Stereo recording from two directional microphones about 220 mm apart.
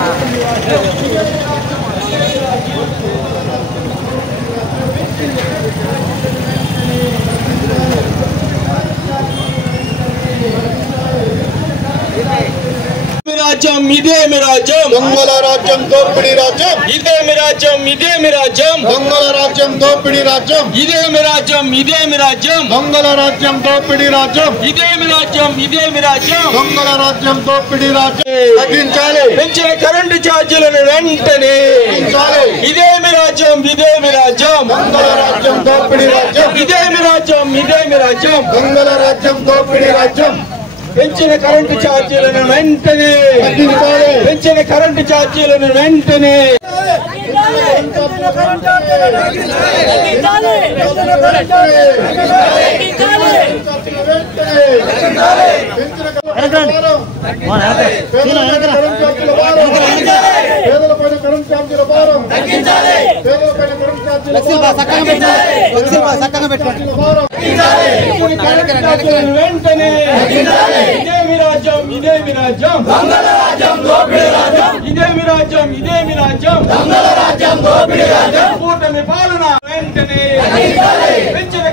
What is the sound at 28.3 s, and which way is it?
A man's voice, 5° right (ahead or behind).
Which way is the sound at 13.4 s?
45° right (ahead or behind).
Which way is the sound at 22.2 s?
25° right (ahead or behind).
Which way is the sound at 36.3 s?
35° left (ahead or behind).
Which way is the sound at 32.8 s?
30° left (ahead or behind).